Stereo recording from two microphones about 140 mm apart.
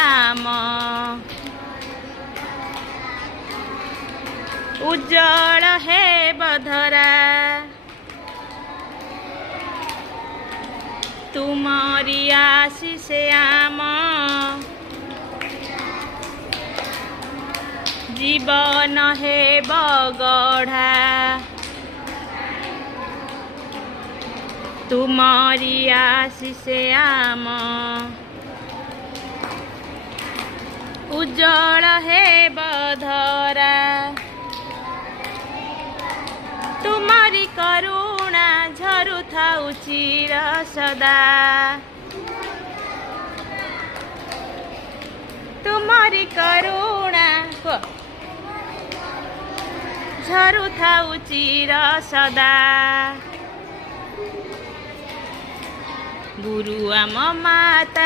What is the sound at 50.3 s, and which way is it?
Music, 25° right (ahead or behind).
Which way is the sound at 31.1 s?
30° right (ahead or behind).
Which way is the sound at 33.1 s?
35° right (ahead or behind).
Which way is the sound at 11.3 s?
45° right (ahead or behind).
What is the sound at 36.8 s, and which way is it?
Music, 35° right (ahead or behind).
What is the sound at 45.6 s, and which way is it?
Female singing, 20° right (ahead or behind).